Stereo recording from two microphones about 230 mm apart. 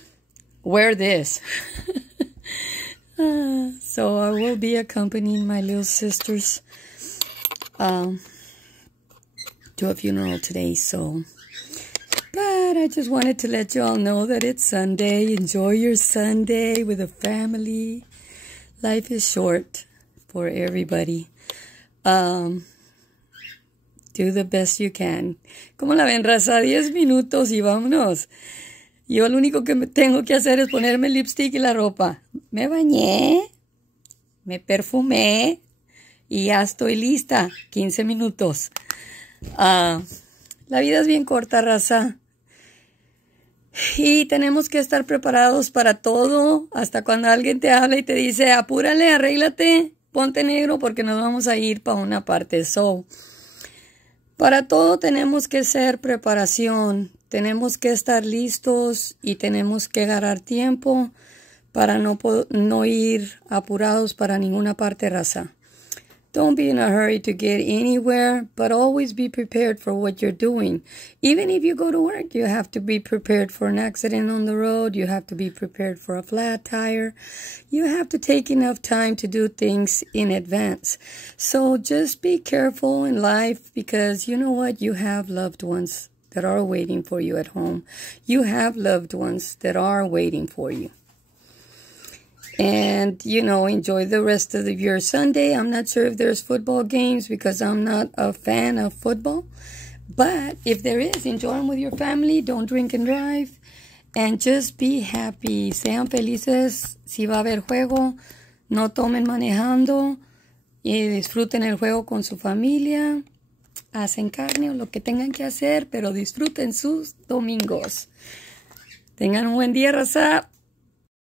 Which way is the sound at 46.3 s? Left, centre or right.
Centre.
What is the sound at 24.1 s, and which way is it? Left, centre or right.
Speech, centre.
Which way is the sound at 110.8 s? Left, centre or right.
Left.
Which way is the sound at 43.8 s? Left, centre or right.
Centre.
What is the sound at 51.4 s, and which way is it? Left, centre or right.
Speech, centre.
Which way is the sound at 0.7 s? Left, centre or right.
Centre.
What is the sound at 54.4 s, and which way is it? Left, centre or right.
Speech, centre.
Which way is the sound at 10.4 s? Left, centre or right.
Centre.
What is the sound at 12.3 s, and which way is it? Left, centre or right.
Speech, centre.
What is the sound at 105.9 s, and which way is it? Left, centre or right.
Speech, centre.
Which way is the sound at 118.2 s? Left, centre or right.
Centre.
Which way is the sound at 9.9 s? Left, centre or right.
Centre.